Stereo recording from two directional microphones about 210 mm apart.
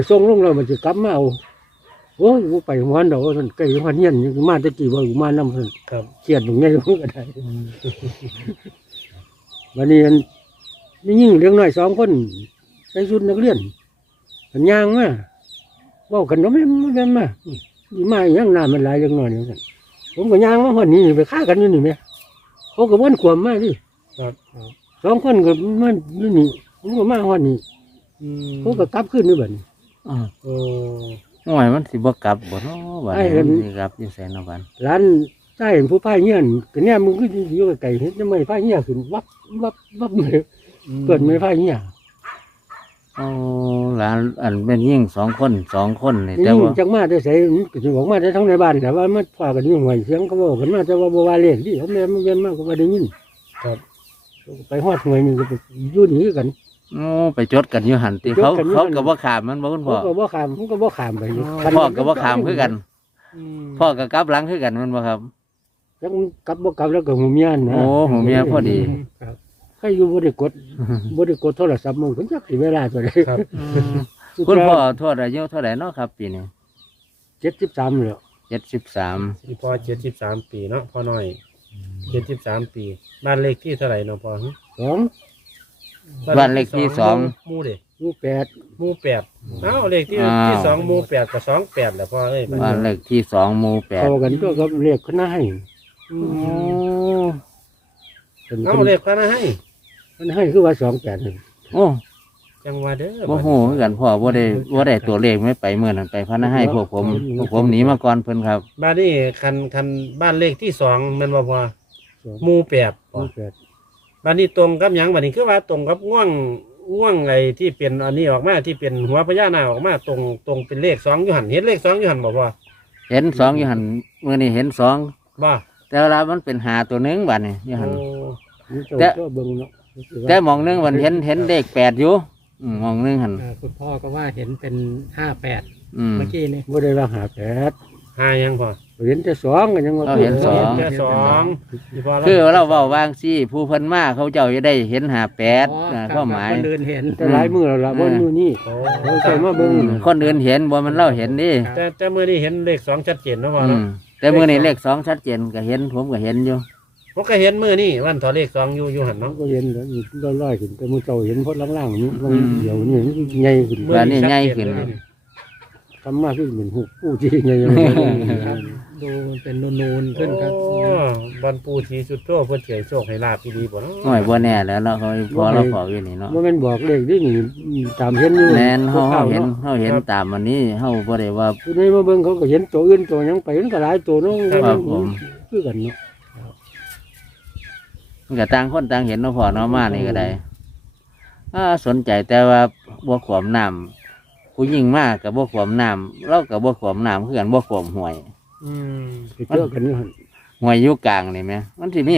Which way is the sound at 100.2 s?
5° right (ahead or behind).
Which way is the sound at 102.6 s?
45° right (ahead or behind).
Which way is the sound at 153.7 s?
5° left (ahead or behind).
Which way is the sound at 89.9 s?
45° right (ahead or behind).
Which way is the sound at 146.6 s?
55° right (ahead or behind).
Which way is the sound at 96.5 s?
5° left (ahead or behind).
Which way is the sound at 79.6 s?
45° right (ahead or behind).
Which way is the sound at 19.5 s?
55° right (ahead or behind).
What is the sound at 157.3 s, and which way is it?
Speech, 45° right (ahead or behind).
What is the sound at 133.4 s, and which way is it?
Speech, 55° right (ahead or behind).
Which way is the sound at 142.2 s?
5° left (ahead or behind).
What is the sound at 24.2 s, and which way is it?
Speech, 50° right (ahead or behind).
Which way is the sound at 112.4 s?
45° right (ahead or behind).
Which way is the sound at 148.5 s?
50° left (ahead or behind).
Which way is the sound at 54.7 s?
Centre (ahead or behind).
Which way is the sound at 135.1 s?
55° right (ahead or behind).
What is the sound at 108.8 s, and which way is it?
Speech, 45° right (ahead or behind).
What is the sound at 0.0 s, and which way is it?
Speech, 5° right (ahead or behind).